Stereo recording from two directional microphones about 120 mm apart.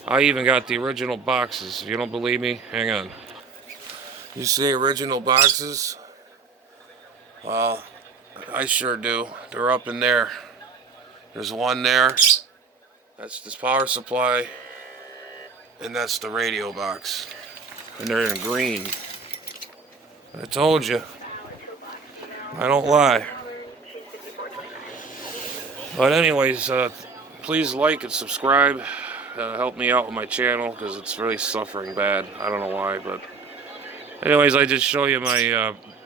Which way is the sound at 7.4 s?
20° right (ahead or behind).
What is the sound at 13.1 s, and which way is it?
Speech, 10° right (ahead or behind).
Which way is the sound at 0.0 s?
5° right (ahead or behind).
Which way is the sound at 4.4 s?
30° right (ahead or behind).